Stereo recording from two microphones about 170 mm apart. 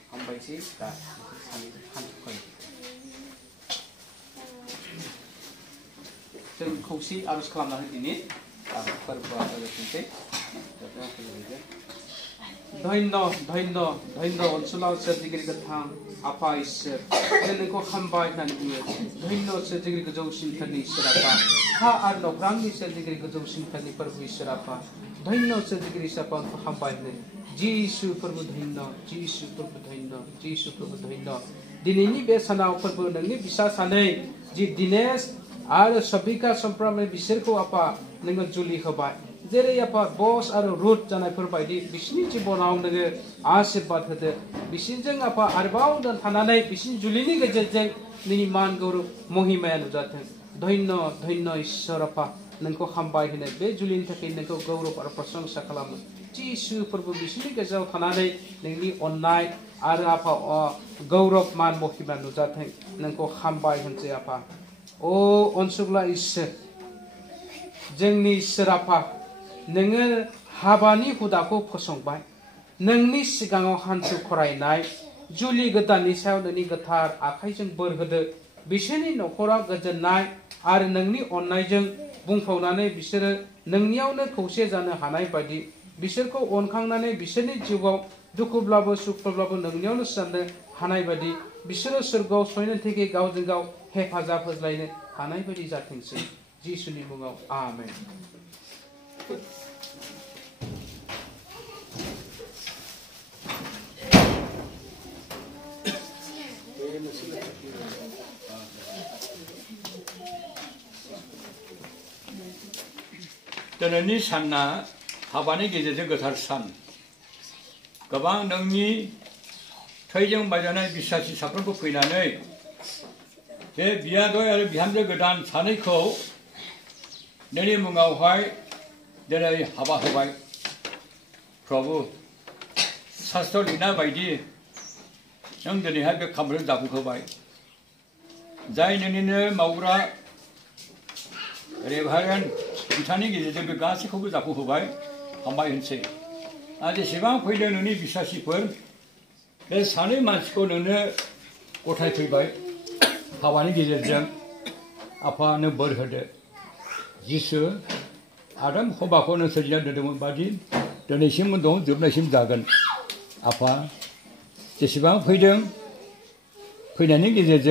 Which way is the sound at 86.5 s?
20° left (ahead or behind).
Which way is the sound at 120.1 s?
5° left (ahead or behind).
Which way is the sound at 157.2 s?
45° left (ahead or behind).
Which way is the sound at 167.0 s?
65° left (ahead or behind).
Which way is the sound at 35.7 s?
30° left (ahead or behind).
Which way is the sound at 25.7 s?
20° left (ahead or behind).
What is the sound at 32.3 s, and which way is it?
Speech, 20° left (ahead or behind).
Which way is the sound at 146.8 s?
10° left (ahead or behind).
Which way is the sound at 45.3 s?
20° left (ahead or behind).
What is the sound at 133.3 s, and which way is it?
A man's voice, 5° left (ahead or behind).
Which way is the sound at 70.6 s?
25° left (ahead or behind).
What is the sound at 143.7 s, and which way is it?
Speech, centre (ahead or behind).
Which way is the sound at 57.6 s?
25° left (ahead or behind).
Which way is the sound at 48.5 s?
25° left (ahead or behind).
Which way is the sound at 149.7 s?
55° left (ahead or behind).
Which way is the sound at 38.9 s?
35° left (ahead or behind).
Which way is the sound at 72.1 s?
25° left (ahead or behind).